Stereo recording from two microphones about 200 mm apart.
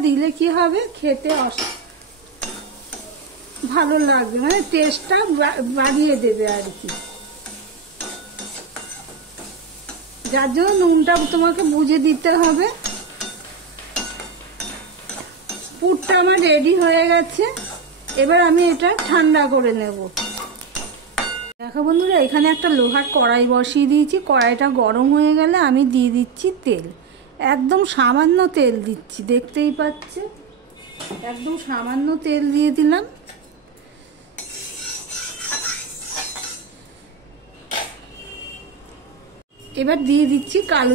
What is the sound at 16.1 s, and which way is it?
Speech, 60° right (ahead or behind).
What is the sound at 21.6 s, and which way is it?
Speech, 55° right (ahead or behind).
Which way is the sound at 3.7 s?
55° right (ahead or behind).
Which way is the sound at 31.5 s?
45° right (ahead or behind).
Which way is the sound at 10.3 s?
50° right (ahead or behind).